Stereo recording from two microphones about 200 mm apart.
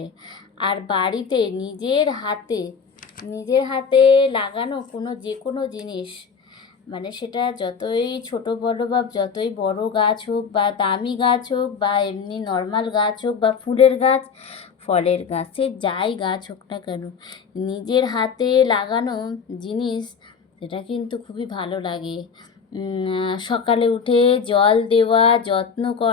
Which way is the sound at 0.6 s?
25° left (ahead or behind).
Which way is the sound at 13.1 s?
25° left (ahead or behind).